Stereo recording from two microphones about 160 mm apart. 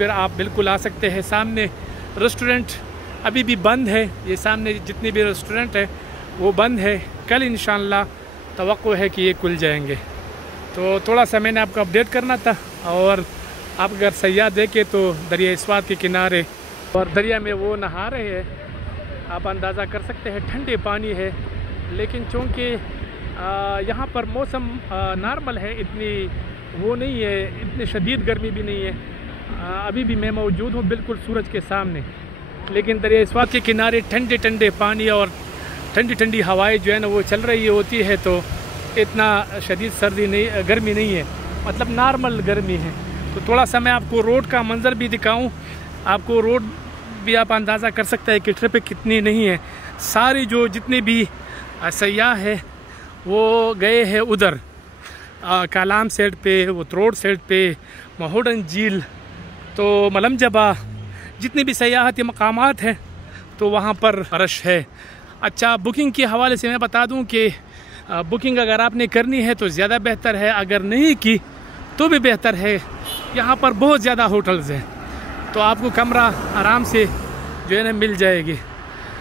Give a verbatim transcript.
फिर आप बिल्कुल आ सकते हैं। सामने रेस्टोरेंट अभी भी बंद है, ये सामने जितने भी रेस्टोरेंट है वो बंद है। कल इंशाअल्लाह तवक्को है कि ये खुल जाएंगे। तो थोड़ा सा मैंने आपको अपडेट करना था। और आप अगर सयाह देखें तो दरिया स्वात के किनारे और दरिया में वो नहा रहे हैं, आप अंदाज़ा कर सकते हैं ठंडे पानी है। लेकिन चूँकि यहाँ पर मौसम नॉर्मल है, इतनी वो नहीं है, इतनी शदीद गर्मी भी नहीं है। आ, अभी भी मैं मौजूद हूँ बिल्कुल सूरज के सामने, लेकिन दरिया स्वात के किनारे ठंडे ठंडे पानी और ठंडी ठंडी हवाएं जो है ना वो चल रही होती है। तो इतना शदीद सर्दी नहीं, गर्मी नहीं है, मतलब नॉर्मल गर्मी है। तो थोड़ा सा मैं आपको रोड का मंज़र भी दिखाऊं। आपको रोड भी आप अंदाज़ा कर सकते हैं कि ट्रैफिक कितनी नहीं है। सारी जो जितने भी सयाह है वो गए हैं उधर कालाम साइड पे, वो त्रोड़ साइड पे, महोडन झील, तो मलम जबा, जितने भी सयाहती मकामात हैं तो वहाँ पर रश है। अच्छा, बुकिंग के हवाले से मैं बता दूं कि बुकिंग अगर आपने करनी है तो ज़्यादा बेहतर है, अगर नहीं की तो भी बेहतर है। यहाँ पर बहुत ज़्यादा होटल्स हैं, तो आपको कमरा आराम से जो है ना मिल जाएगी।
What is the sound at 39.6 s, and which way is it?
Speech, 5° left (ahead or behind).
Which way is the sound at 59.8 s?
5° left (ahead or behind).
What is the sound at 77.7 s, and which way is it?
A man's voice, 10° left (ahead or behind).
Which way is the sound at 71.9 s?
Centre (ahead or behind).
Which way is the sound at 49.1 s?
5° left (ahead or behind).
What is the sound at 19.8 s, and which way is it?
Speech, 10° left (ahead or behind).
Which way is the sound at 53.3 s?
15° left (ahead or behind).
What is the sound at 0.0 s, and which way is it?
Speech, 5° left (ahead or behind).